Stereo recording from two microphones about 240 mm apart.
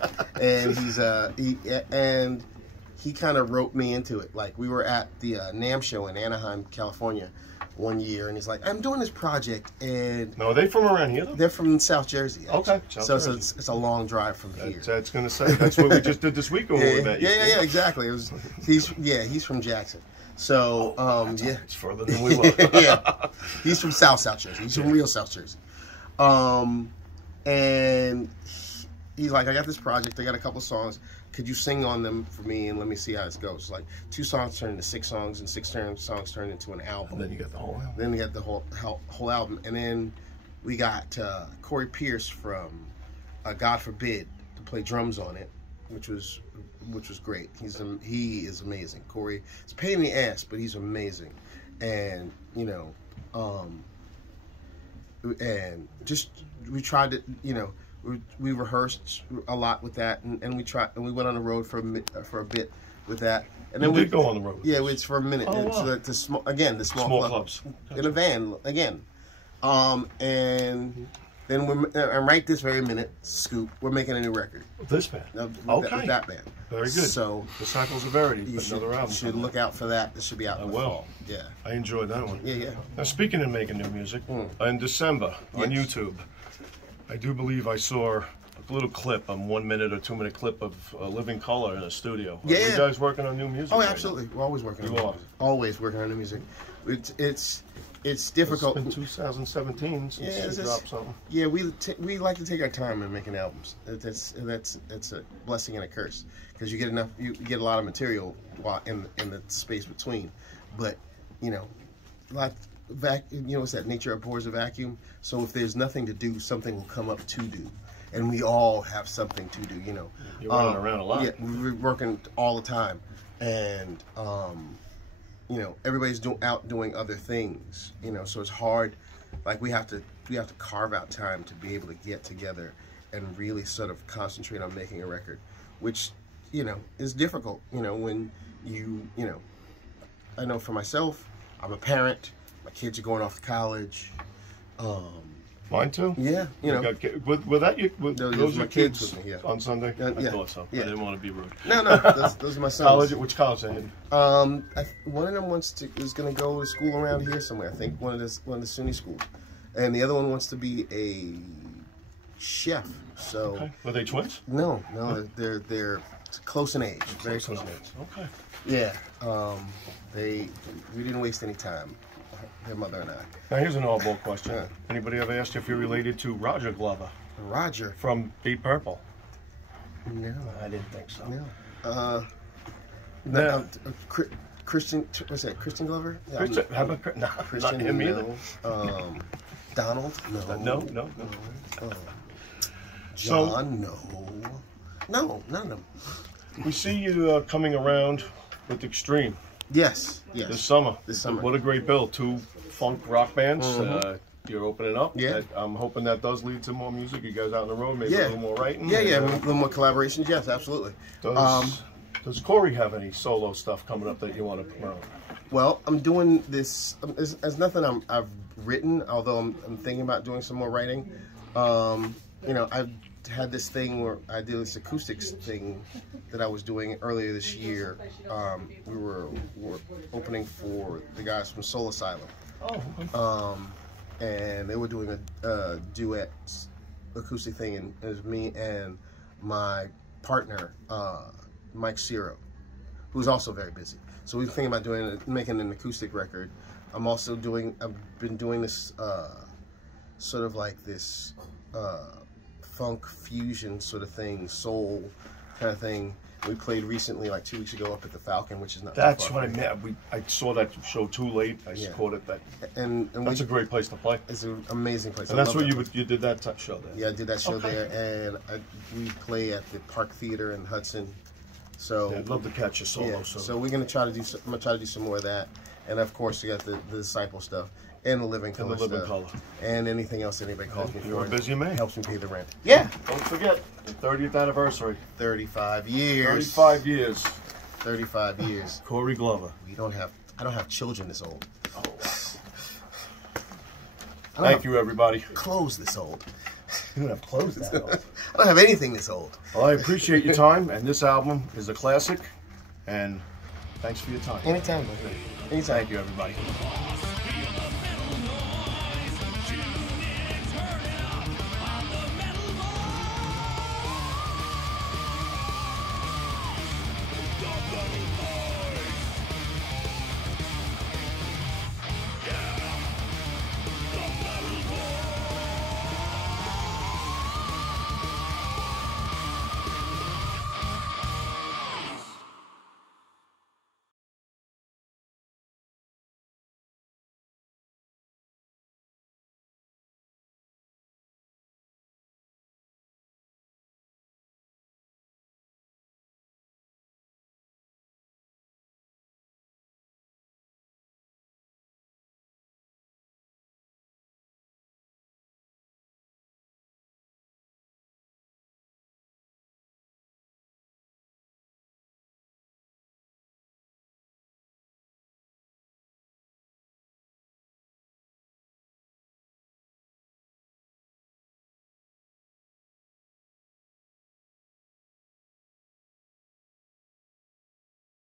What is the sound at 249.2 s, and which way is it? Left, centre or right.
A man's voice, left.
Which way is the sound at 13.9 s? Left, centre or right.
Centre.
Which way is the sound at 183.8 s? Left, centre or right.
Centre.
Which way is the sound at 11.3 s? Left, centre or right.
Centre.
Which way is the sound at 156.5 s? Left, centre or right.
Centre.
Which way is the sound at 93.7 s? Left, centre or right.
Centre.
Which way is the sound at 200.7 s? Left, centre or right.
Centre.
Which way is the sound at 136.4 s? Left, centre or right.
Centre.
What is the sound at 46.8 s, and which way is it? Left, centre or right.
Speech, centre.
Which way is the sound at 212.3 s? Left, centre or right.
Centre.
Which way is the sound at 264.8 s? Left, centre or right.
Centre.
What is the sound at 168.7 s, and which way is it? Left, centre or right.
Speech, left.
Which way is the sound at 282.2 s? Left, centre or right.
Centre.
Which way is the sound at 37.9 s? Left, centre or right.
Centre.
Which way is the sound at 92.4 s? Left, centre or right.
Centre.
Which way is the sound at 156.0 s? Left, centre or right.
Left.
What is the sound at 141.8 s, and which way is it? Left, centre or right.
Speech, centre.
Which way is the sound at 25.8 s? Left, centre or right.
Centre.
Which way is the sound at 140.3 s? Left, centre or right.
Centre.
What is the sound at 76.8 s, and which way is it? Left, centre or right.
Speech, left.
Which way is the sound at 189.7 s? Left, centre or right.
Centre.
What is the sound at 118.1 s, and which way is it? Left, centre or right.
Speech, centre.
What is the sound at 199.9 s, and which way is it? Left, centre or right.
Speech, left.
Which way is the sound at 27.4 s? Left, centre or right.
Centre.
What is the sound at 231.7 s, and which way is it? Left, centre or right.
Speech, left.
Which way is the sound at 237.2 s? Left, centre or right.
Centre.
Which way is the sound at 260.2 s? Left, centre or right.
Centre.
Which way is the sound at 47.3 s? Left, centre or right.
Centre.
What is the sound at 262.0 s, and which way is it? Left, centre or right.
Speech, centre.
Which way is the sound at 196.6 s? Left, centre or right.
Centre.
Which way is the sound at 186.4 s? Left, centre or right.
Centre.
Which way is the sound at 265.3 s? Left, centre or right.
Centre.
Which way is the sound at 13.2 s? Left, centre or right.
Left.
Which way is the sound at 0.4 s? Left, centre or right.
Centre.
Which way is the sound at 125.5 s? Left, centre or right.
Centre.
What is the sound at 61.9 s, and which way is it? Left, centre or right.
Speech, centre.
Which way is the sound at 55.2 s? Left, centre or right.
Centre.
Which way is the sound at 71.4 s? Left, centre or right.
Centre.